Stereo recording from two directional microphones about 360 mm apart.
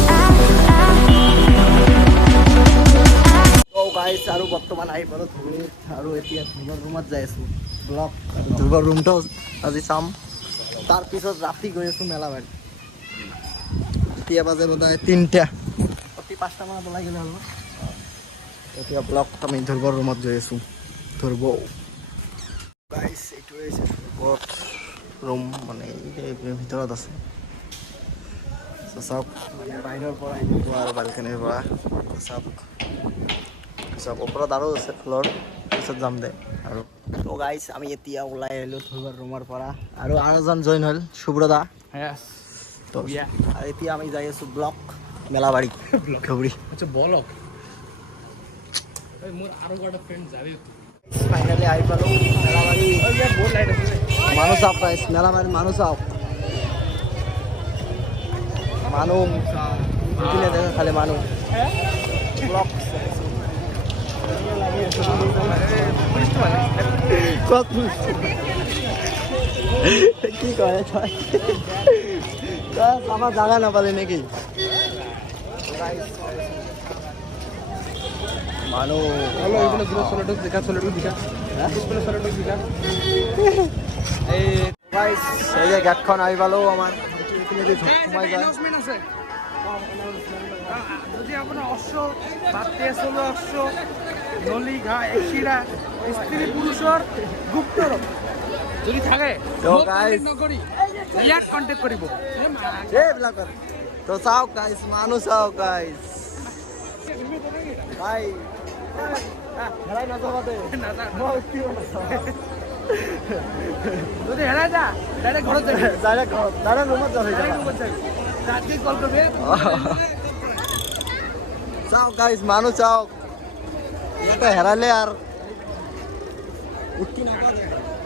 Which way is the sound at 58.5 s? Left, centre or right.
Centre.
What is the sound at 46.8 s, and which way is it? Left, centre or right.
Speech, left.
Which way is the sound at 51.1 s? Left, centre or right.
Centre.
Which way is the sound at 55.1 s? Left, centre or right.
Left.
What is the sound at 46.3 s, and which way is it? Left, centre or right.
Speech, centre.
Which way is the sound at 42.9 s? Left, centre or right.
Centre.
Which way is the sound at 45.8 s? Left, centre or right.
Left.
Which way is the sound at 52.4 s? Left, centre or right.
Centre.